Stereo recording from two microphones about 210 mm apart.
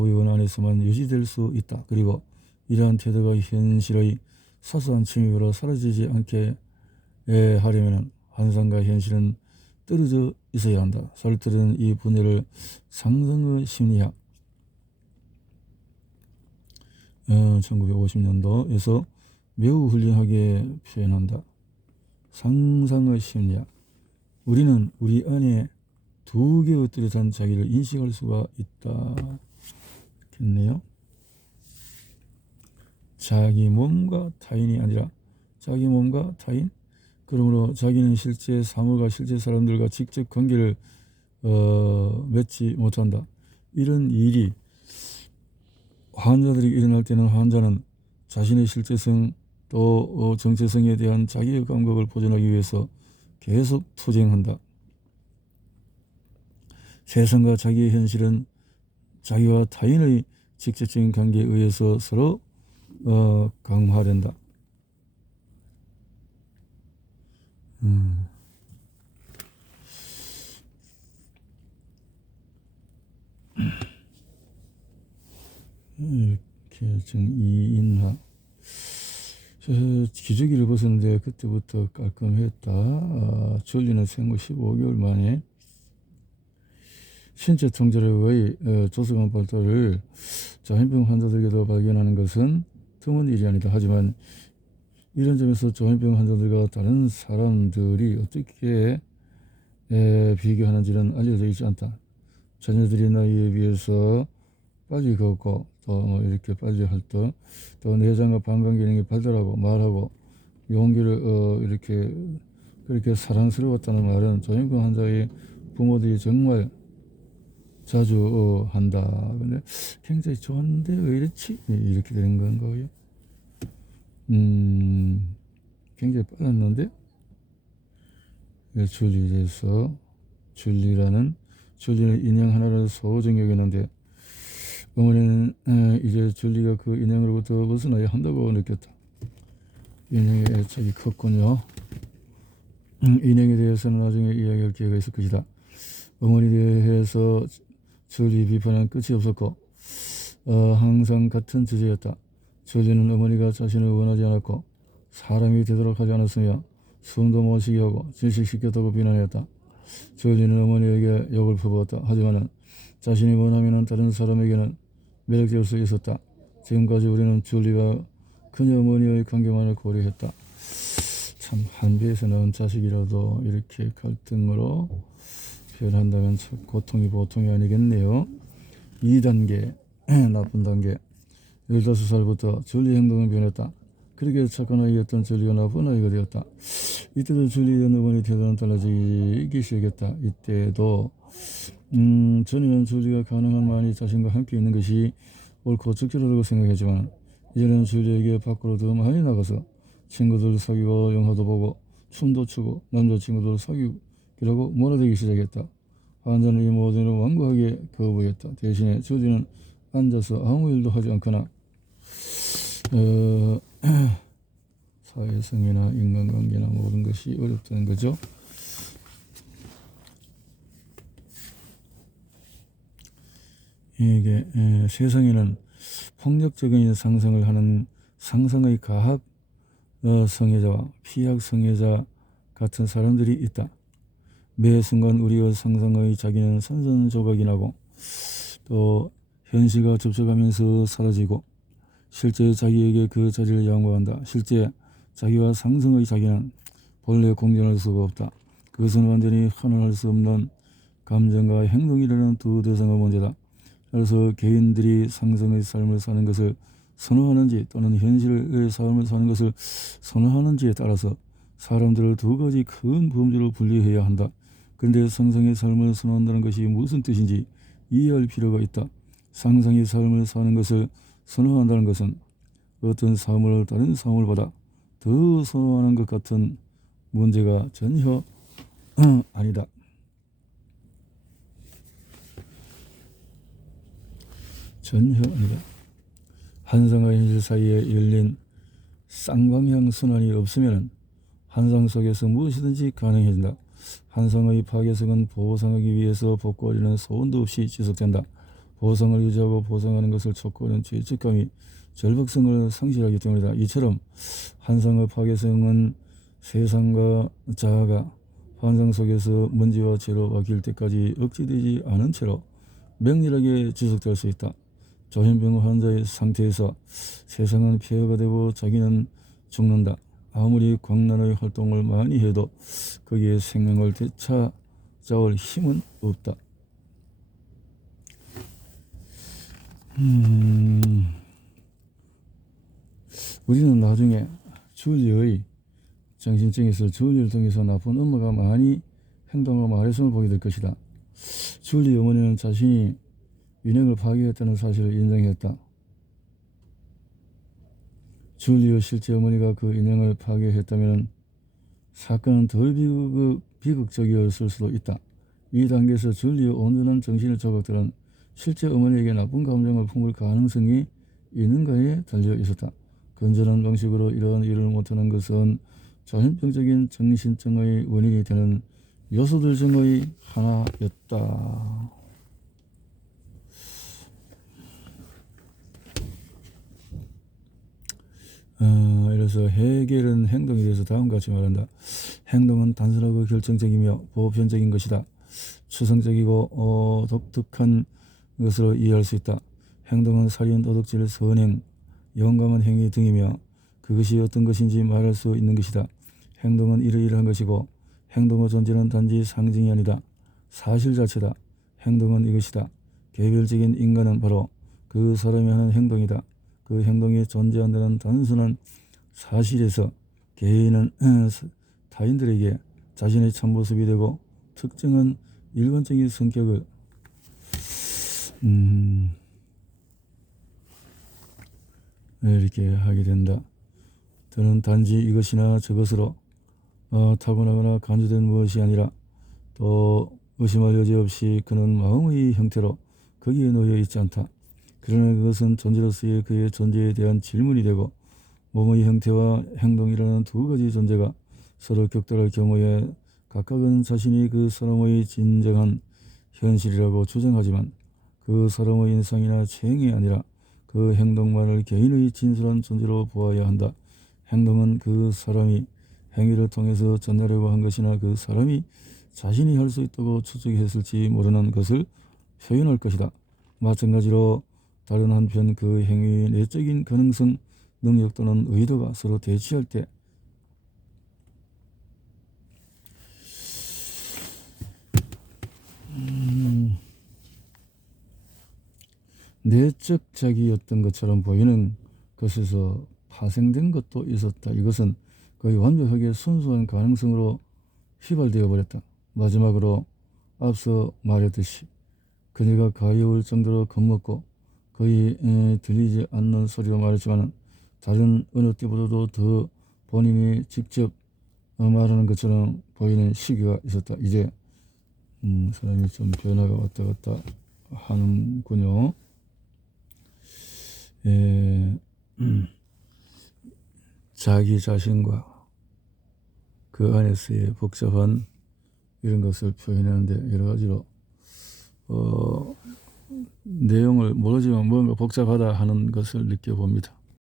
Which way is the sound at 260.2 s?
45° left (ahead or behind).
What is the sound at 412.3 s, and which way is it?
Speech, 45° left (ahead or behind).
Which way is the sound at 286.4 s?
30° left (ahead or behind).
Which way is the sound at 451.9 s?
25° left (ahead or behind).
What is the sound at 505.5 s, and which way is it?
Speech, 30° left (ahead or behind).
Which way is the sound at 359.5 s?
35° left (ahead or behind).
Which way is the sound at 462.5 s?
45° left (ahead or behind).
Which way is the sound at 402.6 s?
50° left (ahead or behind).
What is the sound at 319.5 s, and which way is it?
Speech, 35° left (ahead or behind).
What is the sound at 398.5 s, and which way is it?
Speech, 45° left (ahead or behind).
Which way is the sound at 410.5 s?
45° left (ahead or behind).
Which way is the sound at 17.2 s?
30° left (ahead or behind).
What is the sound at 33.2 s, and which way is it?
Speech, 35° left (ahead or behind).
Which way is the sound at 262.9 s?
45° left (ahead or behind).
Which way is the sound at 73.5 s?
40° left (ahead or behind).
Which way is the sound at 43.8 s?
35° left (ahead or behind).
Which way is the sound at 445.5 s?
40° left (ahead or behind).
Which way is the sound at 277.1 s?
45° left (ahead or behind).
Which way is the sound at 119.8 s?
40° left (ahead or behind).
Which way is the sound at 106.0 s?
50° left (ahead or behind).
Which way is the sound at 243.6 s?
50° left (ahead or behind).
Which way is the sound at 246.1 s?
45° left (ahead or behind).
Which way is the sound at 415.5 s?
50° left (ahead or behind).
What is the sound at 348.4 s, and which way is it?
Speech, 30° left (ahead or behind).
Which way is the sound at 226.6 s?
50° left (ahead or behind).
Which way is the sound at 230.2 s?
30° left (ahead or behind).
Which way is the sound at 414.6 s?
30° left (ahead or behind).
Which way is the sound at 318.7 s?
50° left (ahead or behind).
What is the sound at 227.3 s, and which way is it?
Speech, 45° left (ahead or behind).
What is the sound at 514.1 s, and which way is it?
Speech, centre (ahead or behind).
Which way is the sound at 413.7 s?
45° left (ahead or behind).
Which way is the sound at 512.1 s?
35° left (ahead or behind).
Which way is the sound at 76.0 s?
40° left (ahead or behind).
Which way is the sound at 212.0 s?
30° left (ahead or behind).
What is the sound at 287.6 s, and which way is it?
Speech, 30° left (ahead or behind).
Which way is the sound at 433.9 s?
35° left (ahead or behind).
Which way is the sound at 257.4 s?
30° left (ahead or behind).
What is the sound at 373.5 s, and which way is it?
Snort, 30° left (ahead or behind).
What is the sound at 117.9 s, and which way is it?
Speech, 40° left (ahead or behind).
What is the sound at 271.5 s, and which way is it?
Speech, 40° left (ahead or behind).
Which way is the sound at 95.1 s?
40° left (ahead or behind).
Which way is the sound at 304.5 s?
30° left (ahead or behind).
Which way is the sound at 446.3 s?
45° left (ahead or behind).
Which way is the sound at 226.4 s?
35° left (ahead or behind).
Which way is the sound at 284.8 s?
35° left (ahead or behind).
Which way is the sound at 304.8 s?
35° left (ahead or behind).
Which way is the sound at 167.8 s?
40° left (ahead or behind).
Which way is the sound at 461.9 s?
30° left (ahead or behind).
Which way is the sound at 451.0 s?
40° left (ahead or behind).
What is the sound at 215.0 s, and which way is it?
Speech, 30° left (ahead or behind).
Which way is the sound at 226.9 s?
35° left (ahead or behind).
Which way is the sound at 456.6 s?
40° left (ahead or behind).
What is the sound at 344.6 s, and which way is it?
Speech, 30° left (ahead or behind).